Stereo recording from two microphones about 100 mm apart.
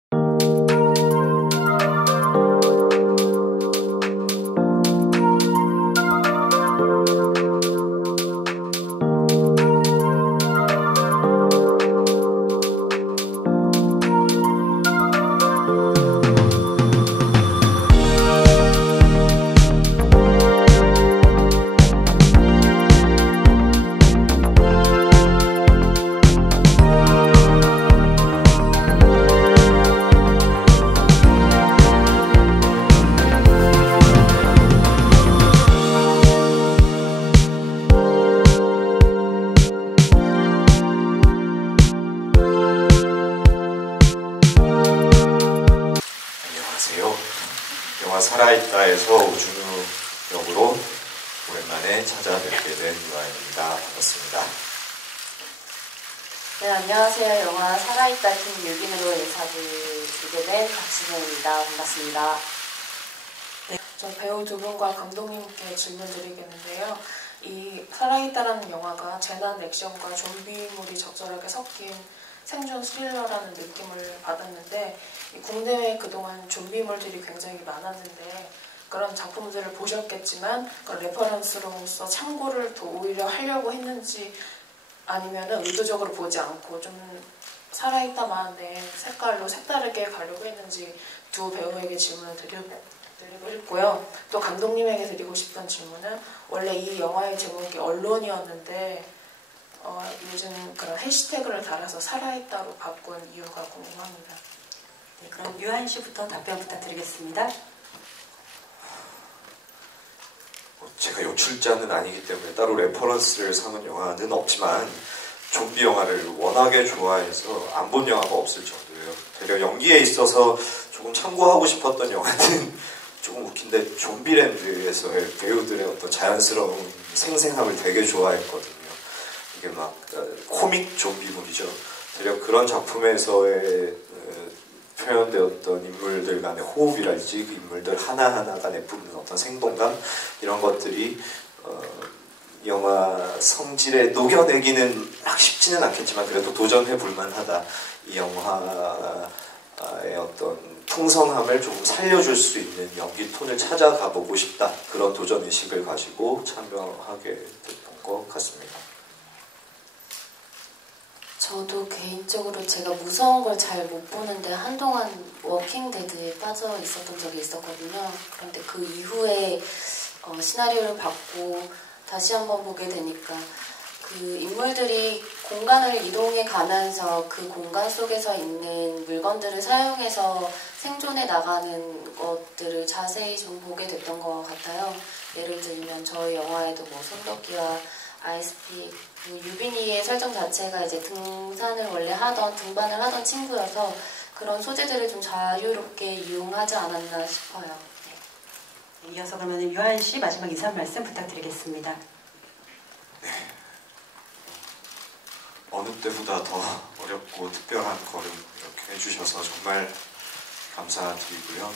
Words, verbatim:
영화 살아있다에서 오준우 역으로 오랜만에 찾아뵙게 된 유아입니다. 반갑습니다. 네, 안녕하세요. 영화 살아있다 팀 유빈으로 인사드리게 된 박진영입니다. 반갑습니다. 네, 저 배우 두 분과 감독님께 질문 드리겠는데요. 이 살아있다라는 영화가 재난 액션과 좀비물이 적절하게 섞인 생존 스릴러라는 느낌을 받았는데, 국내에 그동안 좀비물들이 굉장히 많았는데 그런 작품들을 보셨겠지만 그 레퍼런스로서 참고를 더 오히려 하려고 했는지, 아니면 의도적으로 보지 않고 좀 살아있다만의 색깔로 색다르게 가려고 했는지 두 배우에게 질문을 드리고 있고요. 또 감독님에게 드리고 싶던 질문은, 원래 이 영화의 제목이 언론이었는데 어, 요즘 그런 해시태그를 달아서 살아있다로 바꾼 이유가 궁금합니다. 네, 그럼 유한 씨부터 답변 부탁드리겠습니다. 제가 연출자는 아니기 때문에 따로 레퍼런스를 삼은 영화는 없지만 좀비 영화를 워낙에 좋아해서 안 본 영화가 없을 정도예요. 되려 연기에 있어서 조금 참고하고 싶었던 영화는 조금 웃긴데 좀비랜드에서의 배우들의 어떤 자연스러운 생생함을 되게 좋아했거든요. 이게 막 코믹 좀비물이죠. 되려 그런 작품에서의 표현되었던 인물들 간의 호흡이랄지, 그 인물들 하나하나가 내뿜는 어떤 생동감, 이런 것들이 어, 영화 성질에 녹여내기는 막 쉽지는 않겠지만 그래도 도전해 볼만하다. 이 영화의 어떤 풍성함을 조금 살려줄 수 있는 연기 톤을 찾아가 보고 싶다. 그런 도전의식을 가지고 참여하게 됐던 것 같습니다. 저도 개인적으로 제가 무서운 걸 잘 못 보는데 한동안 워킹데드에 빠져 있었던 적이 있었거든요. 그런데 그 이후에 어, 시나리오를 받고 다시 한번 보게 되니까 그 인물들이 공간을 이동해 가면서 그 공간 속에서 있는 물건들을 사용해서 생존해 나가는 것들을 자세히 좀 보게 됐던 것 같아요. 예를 들면 저희 영화에도 뭐 손도끼와 아이스픽, 뭐 유빈이의 설정 자체가 이제 등산을 원래 하던, 등반을 하던 친구여서 그런 소재들을 좀 자유롭게 이용하지 않았나 싶어요. 네. 이어서 그러면 유한 씨 마지막 인사 말씀 부탁드리겠습니다. 네. 어느 때보다 더 어렵고 특별한 걸음 이렇게 해주셔서 정말 감사드리고요.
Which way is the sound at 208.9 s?
25° left (ahead or behind).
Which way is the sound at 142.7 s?
25° left (ahead or behind).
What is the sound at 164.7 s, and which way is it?
A woman's voice, 25° left (ahead or behind).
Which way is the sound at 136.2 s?
25° left (ahead or behind).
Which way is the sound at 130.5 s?
25° left (ahead or behind).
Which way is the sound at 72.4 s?
25° left (ahead or behind).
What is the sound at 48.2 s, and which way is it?
Speech, 25° left (ahead or behind).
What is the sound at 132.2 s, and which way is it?
A man's voice, 25° left (ahead or behind).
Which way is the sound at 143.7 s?
25° left (ahead or behind).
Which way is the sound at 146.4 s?
25° left (ahead or behind).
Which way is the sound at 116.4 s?
25° left (ahead or behind).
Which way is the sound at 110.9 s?
25° left (ahead or behind).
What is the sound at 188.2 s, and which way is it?
A woman's voice, 25° left (ahead or behind).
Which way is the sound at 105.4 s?
25° left (ahead or behind).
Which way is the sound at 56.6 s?
25° left (ahead or behind).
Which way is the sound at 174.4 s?
25° left (ahead or behind).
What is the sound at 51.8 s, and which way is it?
Speech, 25° left (ahead or behind).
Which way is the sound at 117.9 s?
25° left (ahead or behind).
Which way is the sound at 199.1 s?
25° left (ahead or behind).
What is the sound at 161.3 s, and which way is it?
Speech, 25° left (ahead or behind).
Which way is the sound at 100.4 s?
25° left (ahead or behind).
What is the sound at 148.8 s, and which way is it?
Speech, 25° left (ahead or behind).